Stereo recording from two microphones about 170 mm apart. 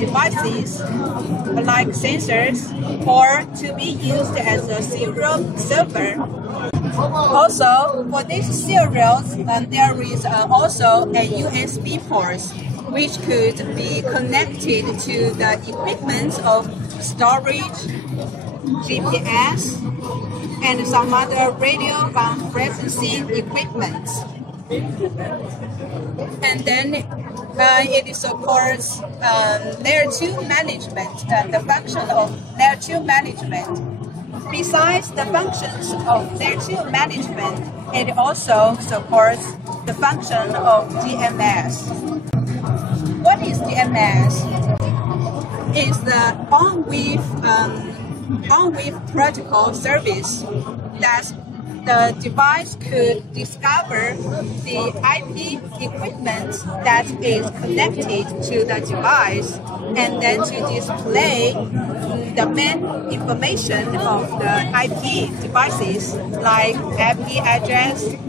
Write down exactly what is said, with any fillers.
devices like sensors or to be used as a serial server. Also, for these serials, uh, there is uh, also a U S B port, which could be connected to the equipment of storage, G P S, and some other radio frequency equipment. And then uh, it supports um, layer two management, uh, the function of layer two management. Besides the functions of layer two management, it also supports the function of D M S. What is D M S? It's the on-with um, on-with protocol service that the device could discover the I P equipment that is connected to the device and then to display the main information of the I P devices like I P address,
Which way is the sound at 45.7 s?
80° right.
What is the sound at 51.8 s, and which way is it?
Speech, 75° right (ahead or behind).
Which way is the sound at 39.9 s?
35° right (ahead or behind).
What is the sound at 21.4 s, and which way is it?
Speech, 50° right (ahead or behind).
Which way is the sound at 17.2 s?
65° right (ahead or behind).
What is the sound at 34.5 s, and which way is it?
A woman's voice, 50° right (ahead or behind).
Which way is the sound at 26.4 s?
80° right.